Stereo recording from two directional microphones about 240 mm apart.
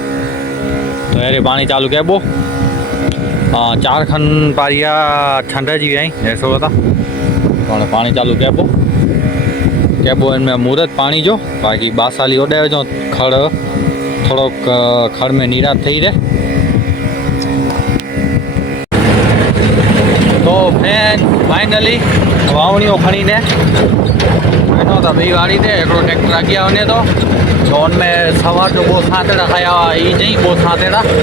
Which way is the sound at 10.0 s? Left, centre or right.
Centre.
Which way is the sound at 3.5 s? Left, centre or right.
Left.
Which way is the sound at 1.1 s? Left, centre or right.
Left.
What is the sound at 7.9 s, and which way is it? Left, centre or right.
Speech, left.